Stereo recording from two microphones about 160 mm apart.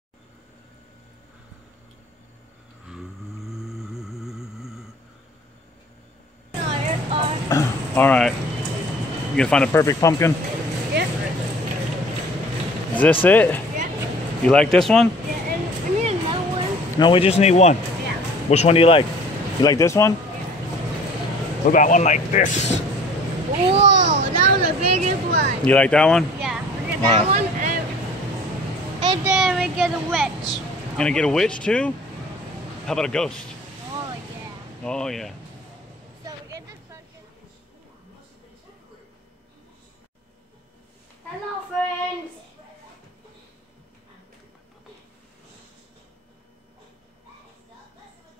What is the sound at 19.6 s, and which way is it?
Speech, 20° left (ahead or behind).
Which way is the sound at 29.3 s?
Centre (ahead or behind).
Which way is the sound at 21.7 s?
50° left (ahead or behind).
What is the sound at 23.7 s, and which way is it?
A child's voice, 40° right (ahead or behind).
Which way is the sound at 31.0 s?
5° left (ahead or behind).